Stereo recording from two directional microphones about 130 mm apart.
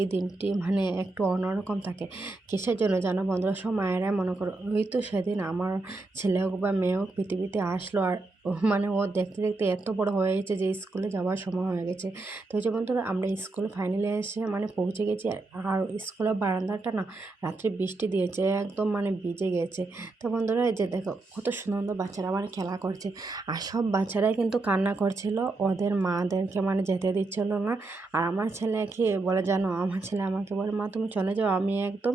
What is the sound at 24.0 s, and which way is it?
Speech, 15° right (ahead or behind).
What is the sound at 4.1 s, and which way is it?
Speech, 10° right (ahead or behind).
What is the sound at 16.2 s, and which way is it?
A woman's voice, 20° right (ahead or behind).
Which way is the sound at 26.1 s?
25° right (ahead or behind).